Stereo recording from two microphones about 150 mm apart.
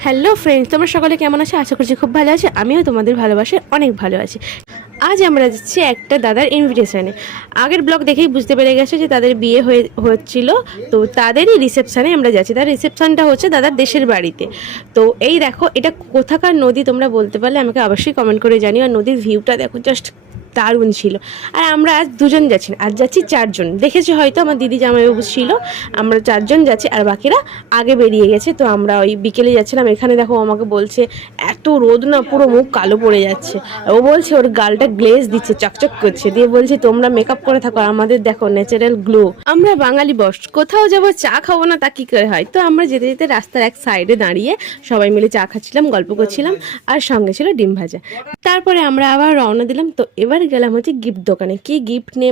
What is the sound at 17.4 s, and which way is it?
A woman's voice, 50° right (ahead or behind).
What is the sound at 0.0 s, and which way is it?
A woman's voice, 90° right.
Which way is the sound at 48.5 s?
75° right (ahead or behind).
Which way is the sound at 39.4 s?
90° right.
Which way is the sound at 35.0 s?
40° right (ahead or behind).